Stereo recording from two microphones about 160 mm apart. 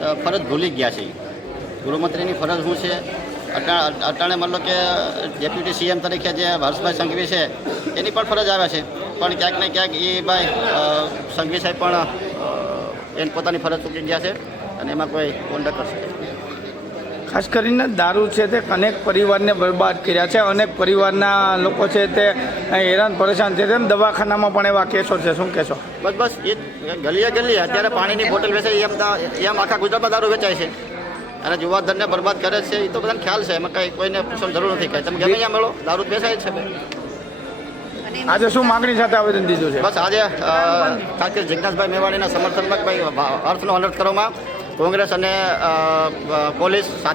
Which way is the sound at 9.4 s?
40° right (ahead or behind).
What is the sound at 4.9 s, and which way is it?
Speech, 10° right (ahead or behind).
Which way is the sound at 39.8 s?
5° right (ahead or behind).